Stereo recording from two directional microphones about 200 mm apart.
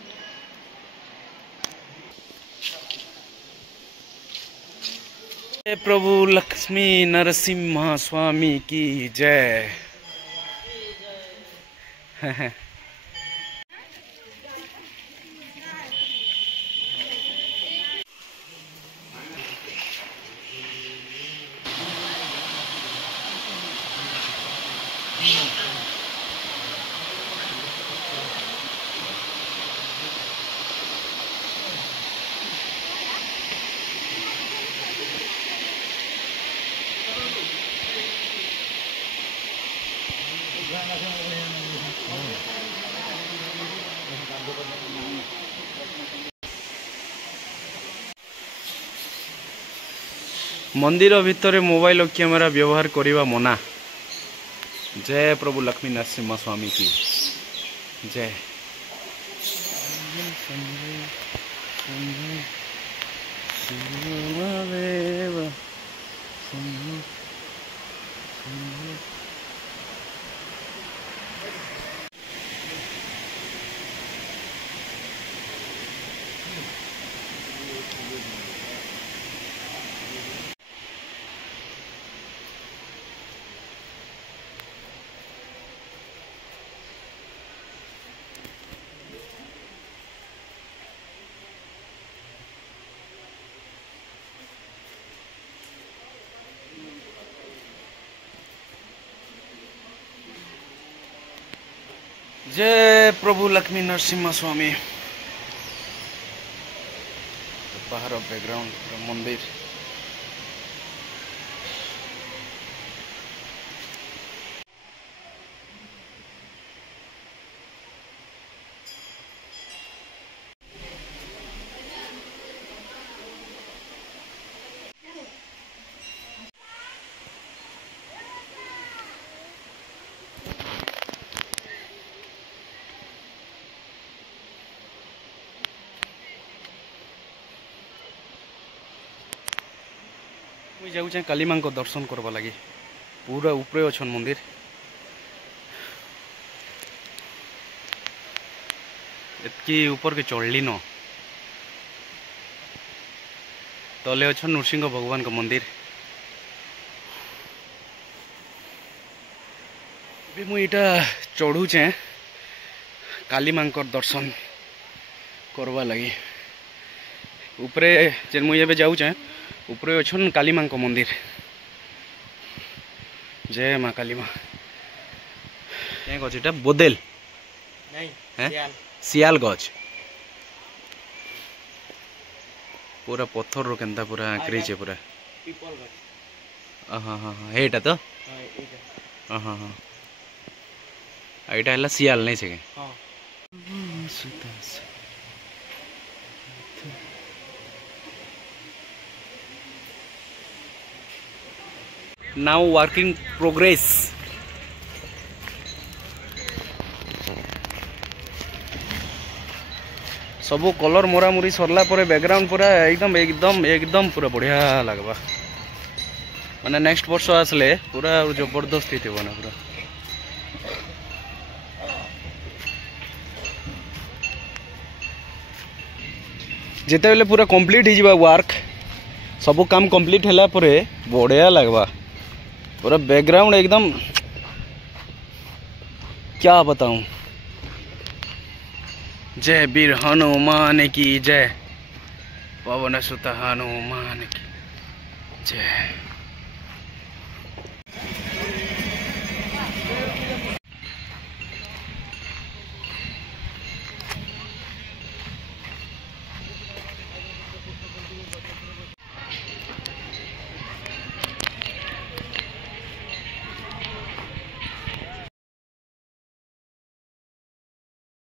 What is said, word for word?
प्रभु लक्ष्मी नरसिम्हा स्वामी की जय। मंदिर भितर मोबाइल और कैमेरा व्यवहार करने मना। जय प्रभु लक्ष्मी नरसिम्हा स्वामी की जय। जय प्रभु लक्ष्मी नरसिम्हा स्वामी। बाहर बैकग्राउंड मंदिर। मुझे जाऊँ काली माँ को दर्शन करवा लगी। पूरा ऊपर अच्छन मंदिर। एतकी ऊपर के चढ़ली न तले अच्छन नृसिंह भगवान का मंदिर। भी मुझे चढ़ुचे काली माँ को दर्शन करवा लगी। ऊपरे जेन मुझे जाऊँ ऊपरे अच्छन काली माँ को मंदिर। जय माँ काली माँ। क्या गछ एटा बोदेल नहीं सियाल सियाल गछ। पूरा पत्थर रो केनता पूरा आंकरी छे पूरा पीपल गछ। हां हां हां एटा तो हां एटा हां हां एटा हला सियाल नहीं छे के। हां now working progress। सबो कलर मोरा मुरी सरला परे बैकग्राउंड पूरा एकदम एकदम एकदम पूरा बढ़िया लगबा। माने नेक्स्ट वर्ष आसले पूरा जबरदस्त थी बना पूरा। जेते बेले पूरा कंप्लीट ही जीवा वर्क सबो काम कंप्लीट होला परे बढ़िया लगबा। पूरा बैकग्राउंड एकदम क्या बताऊं। जय वीर हनुमान की जय। पवन सुत हनुमान की जय।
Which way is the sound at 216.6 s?
5° right (ahead or behind).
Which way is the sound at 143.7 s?
5° right (ahead or behind).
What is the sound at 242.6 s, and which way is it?
Speech, 5° left (ahead or behind).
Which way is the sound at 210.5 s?
10° left (ahead or behind).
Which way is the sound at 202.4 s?
5° right (ahead or behind).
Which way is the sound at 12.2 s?
5° left (ahead or behind).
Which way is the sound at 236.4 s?
25° left (ahead or behind).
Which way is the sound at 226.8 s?
20° left (ahead or behind).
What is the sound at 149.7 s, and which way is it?
Speech, 5° left (ahead or behind).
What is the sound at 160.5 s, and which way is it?
Speech, centre (ahead or behind).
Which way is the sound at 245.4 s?
15° left (ahead or behind).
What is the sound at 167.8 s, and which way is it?
Speech, centre (ahead or behind).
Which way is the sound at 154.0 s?
5° left (ahead or behind).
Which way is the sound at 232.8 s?
15° left (ahead or behind).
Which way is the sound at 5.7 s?
Centre (ahead or behind).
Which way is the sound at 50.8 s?
Centre (ahead or behind).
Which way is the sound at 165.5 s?
5° right (ahead or behind).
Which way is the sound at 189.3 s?
5° right (ahead or behind).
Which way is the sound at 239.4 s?
10° left (ahead or behind).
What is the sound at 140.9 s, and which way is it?
Speech, 5° right (ahead or behind).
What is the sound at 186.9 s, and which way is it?
Speech, 5° right (ahead or behind).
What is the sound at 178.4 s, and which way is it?
Speech, centre (ahead or behind).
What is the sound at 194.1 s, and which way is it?
Speech, centre (ahead or behind).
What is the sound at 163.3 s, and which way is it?
Speech, 5° left (ahead or behind).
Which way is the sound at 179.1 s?
Centre (ahead or behind).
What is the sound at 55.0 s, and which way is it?
Speech, 5° right (ahead or behind).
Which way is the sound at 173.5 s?
5° left (ahead or behind).